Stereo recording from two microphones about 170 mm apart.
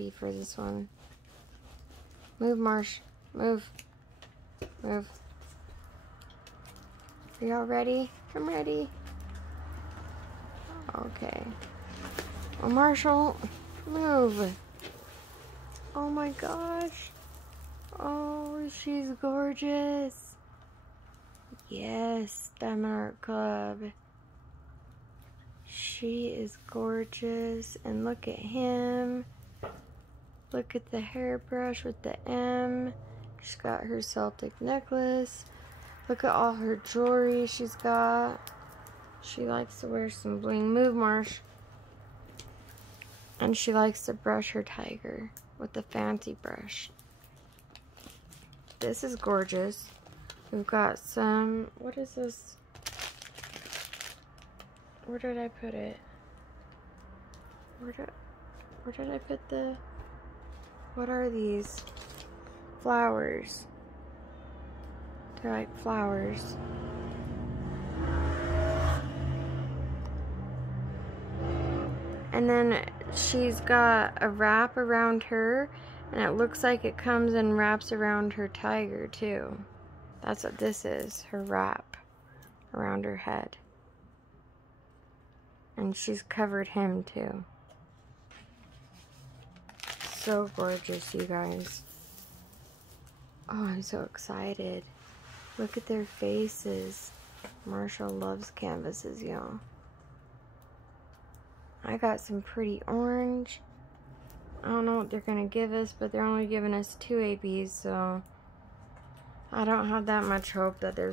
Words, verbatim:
for this one. Move, Marsh. Move. Move. Are y'all ready? I'm ready. Okay. Oh, Marshall, move. Oh my gosh. Oh, she's gorgeous. Yes, Diamond Art Club. She is gorgeous. And look at him. Look at the hairbrush with the M. She's got her Celtic necklace. Look at all her jewelry she's got. She likes to wear some bling. Move, Marsh. And she likes to brush her tiger with the fancy brush. This is gorgeous. We've got some, what is this? Where did I put it? Where did, where did I put the, what are these? Flowers. They're like flowers. And then she's got a wrap around her, and it looks like it comes and wraps around her tiger too. That's what this is, her wrap around her head. And she's covered him too. So gorgeous, you guys. Oh, I'm so excited. Look at their faces. Marshall loves canvases, y'all. I got some pretty orange. I don't know what they're going to give us, but they're only giving us two A Bs, so I don't have that much hope that there's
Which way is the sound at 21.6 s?
10° right (ahead or behind).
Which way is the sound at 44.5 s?
10° right (ahead or behind).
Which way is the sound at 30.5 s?
10° right (ahead or behind).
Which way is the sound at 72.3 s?
15° right (ahead or behind).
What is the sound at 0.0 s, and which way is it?
A child's voice, 25° right (ahead or behind).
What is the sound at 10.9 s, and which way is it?
A child's voice, 25° right (ahead or behind).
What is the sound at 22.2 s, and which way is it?
Speech, 10° right (ahead or behind).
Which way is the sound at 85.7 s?
15° right (ahead or behind).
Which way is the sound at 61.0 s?
25° right (ahead or behind).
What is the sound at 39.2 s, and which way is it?
Speech, 35° right (ahead or behind).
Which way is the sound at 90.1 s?
20° right (ahead or behind).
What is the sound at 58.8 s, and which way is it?
Speech, 30° right (ahead or behind).